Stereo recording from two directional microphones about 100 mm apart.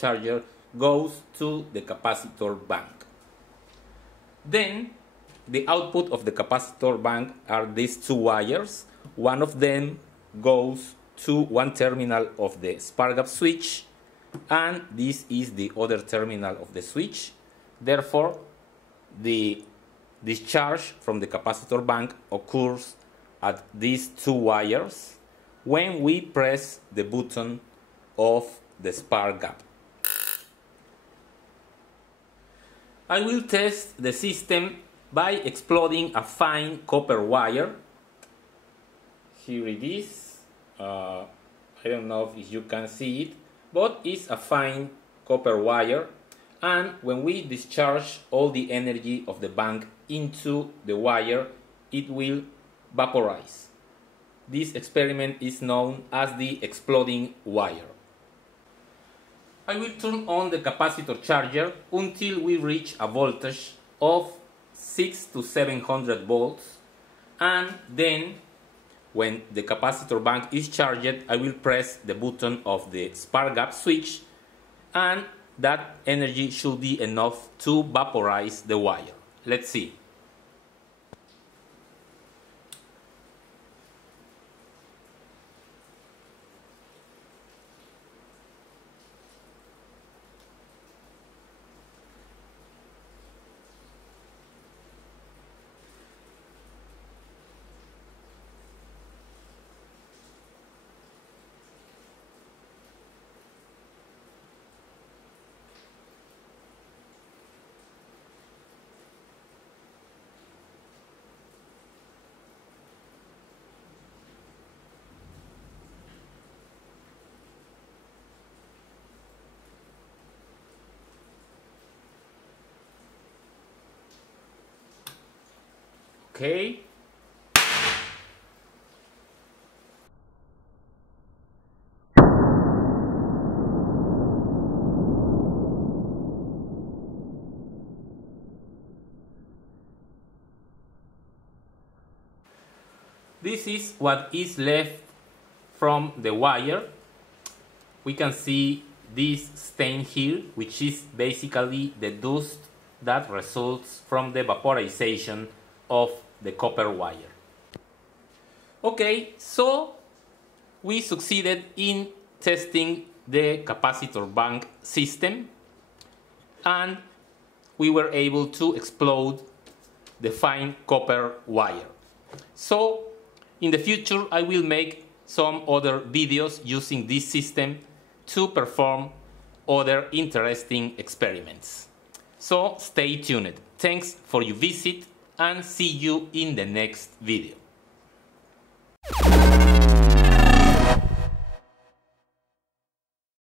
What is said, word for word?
charger goes to the capacitor bank. Then the output of the capacitor bank are these two wires. One of them goes to one terminal of the spark gap switch, and this is the other terminal of the switch. Therefore, the discharge from the capacitor bank occurs at these two wires when we press the button of the spark gap. I will test the system by exploding a fine copper wire. Here it is. Uh, I don't know if you can see it, but it's a fine copper wire, and when we discharge all the energy of the bank into the wire, it will vaporize. This experiment is known as the exploding wire. I will turn on the capacitor charger until we reach a voltage of six to seven hundred volts, and then when the capacitor bank is charged, I will press the button of the spark gap switch, and that energy should be enough to vaporize the wire. Let's see. Okay. This is what is left from the wire. We can see this stain here, which is basically the dust that results from the vaporization of the copper wire. Okay, so we succeeded in testing the capacitor bank system, and we were able to explode the fine copper wire. So in the future I will make some other videos using this system to perform other interesting experiments. So stay tuned. Thanks for your visit, and see you in the next video.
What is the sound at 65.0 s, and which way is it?
Speech, 20° right (ahead or behind).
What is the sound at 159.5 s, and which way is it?
Speech, 40° left (ahead or behind).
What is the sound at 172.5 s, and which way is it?
Speech, 45° left (ahead or behind).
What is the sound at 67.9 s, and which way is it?
Speech, 15° left (ahead or behind).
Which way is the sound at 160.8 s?
50° left (ahead or behind).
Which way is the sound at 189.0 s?
Centre (ahead or behind).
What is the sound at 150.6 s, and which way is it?
Speech, 15° right (ahead or behind).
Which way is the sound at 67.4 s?
Centre (ahead or behind).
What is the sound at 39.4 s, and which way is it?
Speech, 10° left (ahead or behind).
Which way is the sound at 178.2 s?
50° left (ahead or behind).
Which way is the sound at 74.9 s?
25° left (ahead or behind).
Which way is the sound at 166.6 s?
50° left (ahead or behind).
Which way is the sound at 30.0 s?
15° left (ahead or behind).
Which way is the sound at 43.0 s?
10° left (ahead or behind).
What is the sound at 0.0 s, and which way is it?
Speech, 30° right (ahead or behind).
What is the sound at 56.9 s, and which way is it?
Speech, 25° left (ahead or behind).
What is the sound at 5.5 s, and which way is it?
Speech, 30° left (ahead or behind).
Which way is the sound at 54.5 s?
15° left (ahead or behind).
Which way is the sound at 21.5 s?
25° left (ahead or behind).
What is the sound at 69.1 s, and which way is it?
Speech, 30° left (ahead or behind).